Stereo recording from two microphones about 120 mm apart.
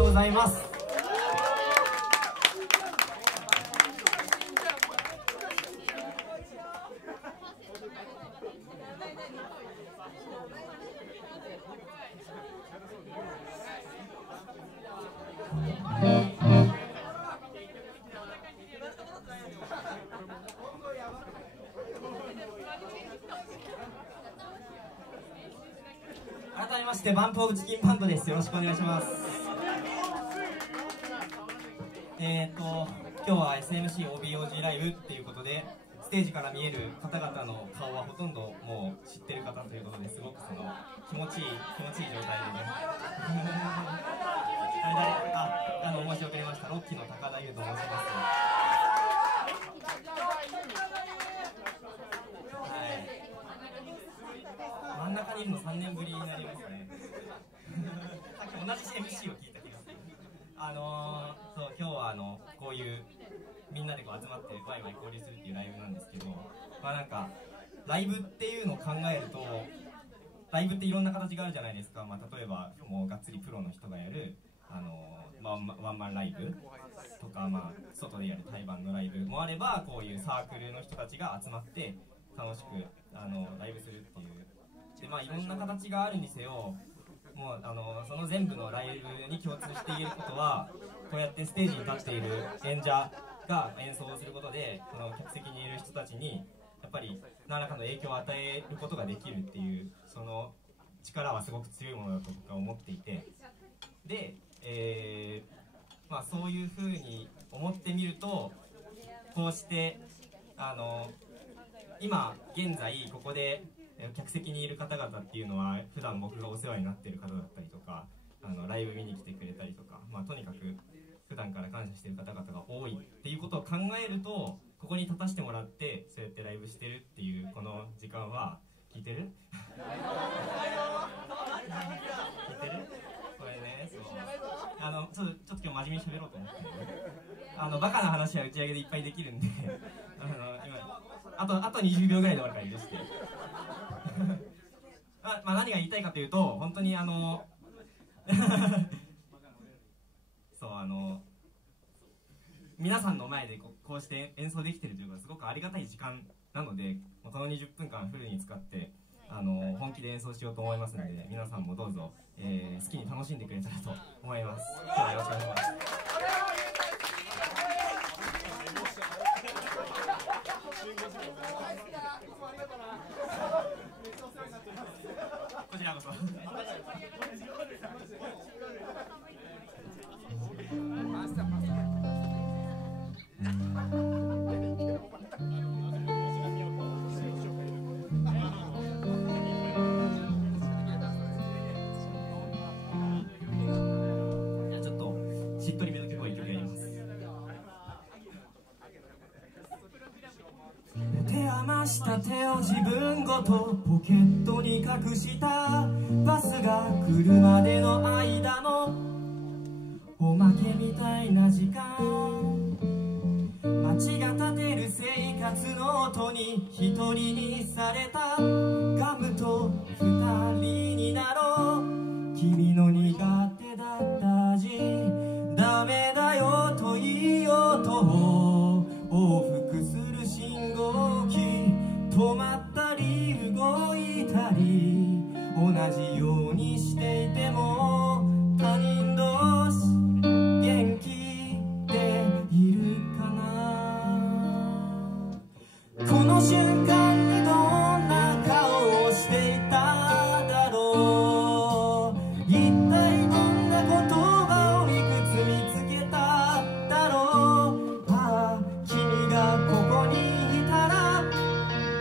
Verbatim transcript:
とうございます。改めましてバンプオブチキンバンドです。よろしくお願いします。えっと今日は エスエムシーオービーオージー ライブっていうことで、ステージから見える方々の顔はほとんどもう知ってる方ということで、すごくその気持ちいい気持ちいい状態でねああの申し遅れました。ロッキーの高田優と申します。真ん中にいるのさんねんぶりになりますねさっき同じ エムシー を聞いた気がする。あのー、そう今日はあのこういうみんなでこう集まってワイワイ交流するっていうライブなんですけど、まあなんかライブっていうのを考えると、ライブっていろんな形があるじゃないですか。まあ、例えばもうがっつりプロの人がやるあのーまあ、ワンマンライブとか、まあ、外でやる対バンのライブもあれば、こういうサークルの人たちが集まって楽しくあのライブするっていうで、まあ、いろんな形があるにせよ、もうあのその全部のライブに共通して言えることは、こうやってステージに立っている演者が演奏をすることで、この客席にいる人たちにやっぱり何らかの影響を与えることができるっていう、その力はすごく強いものだと僕は思っていて、で、えーまあ、そういうふうに思ってみると、こうしてあの今現在ここで客席にいる方々っていうのは、普段僕がお世話になっている方だったりとか、あのライブ見に来てくれたりとか、まあ、とにかく普段から感謝している方々が多いっていうことを考えると、ここに立たせてもらってそうやってライブしてるっていうこの時間は、聞いてる聞いてるこれね、そうあのちょっとちょっと今日真面目に喋ろうと思って、あのバカな話は打ち上げでいっぱいできるんであの今あとあとにじゅうびょうぐらいで終わるから許してま, まあ何が言いたいかというと、本当にあのそうあの皆さんの前で こ, こうして演奏できているというのはすごくありがたい時間なので、このにじゅっぷんかんフルに使ってあの本気で演奏しようと思いますので、皆さんもどうぞ、えー、好きに楽しんでくれたらと思います。今日はよろしくお願いします。こちらこそちょっとしっとりめの曲を一曲やります。持て余した手を自分ごとポケットに隠した。バスが来るまでの間のおまけみたいな時間、街が立てる生活の音に一人にされた。ガムと二人になろう、君の苦手だった味ダメだよと言いようと往復する信号機、止まったり動いたり同じようにしていても、他人同士元気でいるかな。この瞬間にどんな顔をしていただろう、一体どんな言葉をいくつ見つけただろう。ああ君がここに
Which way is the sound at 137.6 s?
35° right (ahead or behind).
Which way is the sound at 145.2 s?
35° right (ahead or behind).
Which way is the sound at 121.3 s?
35° right (ahead or behind).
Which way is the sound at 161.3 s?
35° right (ahead or behind).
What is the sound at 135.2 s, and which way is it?
A man's voice, 35° right (ahead or behind).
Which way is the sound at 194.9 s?
25° left (ahead or behind).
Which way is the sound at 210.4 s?
25° left (ahead or behind).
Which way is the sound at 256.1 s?
25° left (ahead or behind).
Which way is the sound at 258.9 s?
25° left (ahead or behind).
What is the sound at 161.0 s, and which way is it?
Speech, 15° left (ahead or behind).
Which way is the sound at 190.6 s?
30° left (ahead or behind).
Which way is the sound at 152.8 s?
25° right (ahead or behind).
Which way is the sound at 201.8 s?
25° left (ahead or behind).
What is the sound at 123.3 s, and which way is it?
A man's voice, 35° right (ahead or behind).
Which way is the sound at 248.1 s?
25° left (ahead or behind).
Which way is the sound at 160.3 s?
25° left (ahead or behind).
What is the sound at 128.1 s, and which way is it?
A man's voice, 30° right (ahead or behind).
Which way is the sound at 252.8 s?
25° left (ahead or behind).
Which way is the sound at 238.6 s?
25° left (ahead or behind).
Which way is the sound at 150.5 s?
30° right (ahead or behind).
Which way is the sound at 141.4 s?
35° right (ahead or behind).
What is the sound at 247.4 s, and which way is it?
Music, 35° right (ahead or behind).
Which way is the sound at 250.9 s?
25° left (ahead or behind).